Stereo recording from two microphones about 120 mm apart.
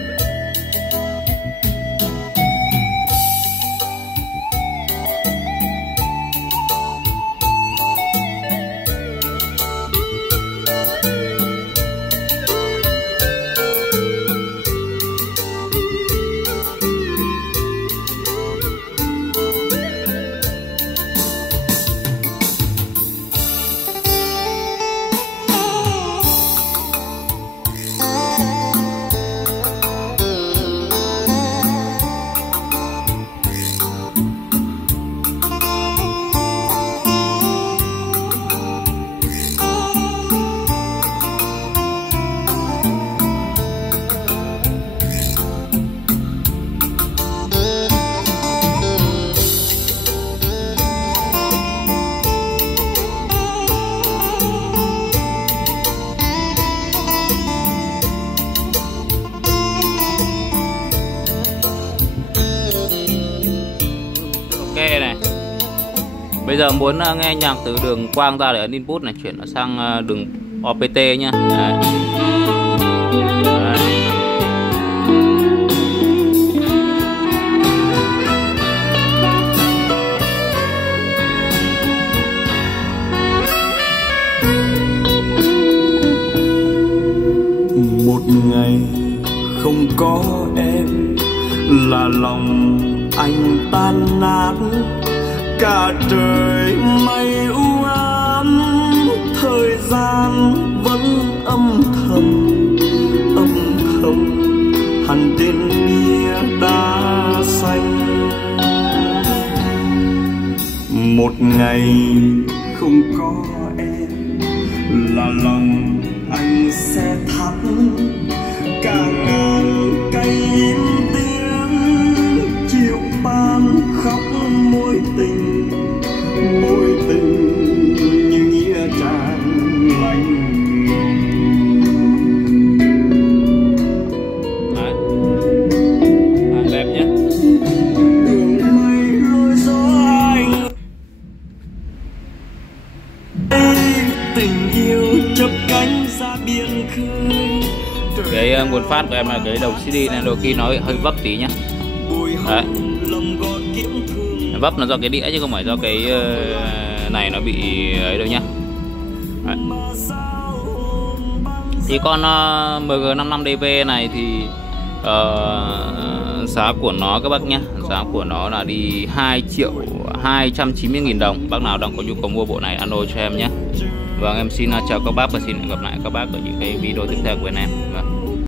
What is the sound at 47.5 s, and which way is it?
Music, centre (ahead or behind).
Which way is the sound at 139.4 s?
Centre (ahead or behind).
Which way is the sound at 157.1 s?
Centre (ahead or behind).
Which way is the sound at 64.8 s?
5° right (ahead or behind).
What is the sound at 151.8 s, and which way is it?
Music, 15° left (ahead or behind).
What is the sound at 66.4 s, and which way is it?
Speech, 10° right (ahead or behind).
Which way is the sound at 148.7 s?
10° left (ahead or behind).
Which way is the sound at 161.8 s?
Centre (ahead or behind).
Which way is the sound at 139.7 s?
25° left (ahead or behind).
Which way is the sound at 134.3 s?
10° left (ahead or behind).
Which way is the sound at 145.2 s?
5° left (ahead or behind).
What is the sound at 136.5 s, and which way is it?
Music, centre (ahead or behind).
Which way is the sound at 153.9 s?
5° left (ahead or behind).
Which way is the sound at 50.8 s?
Centre (ahead or behind).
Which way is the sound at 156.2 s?
10° right (ahead or behind).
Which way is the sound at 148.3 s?
Centre (ahead or behind).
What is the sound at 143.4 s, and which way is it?
Music, 25° left (ahead or behind).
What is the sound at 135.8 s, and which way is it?
Music, 30° left (ahead or behind).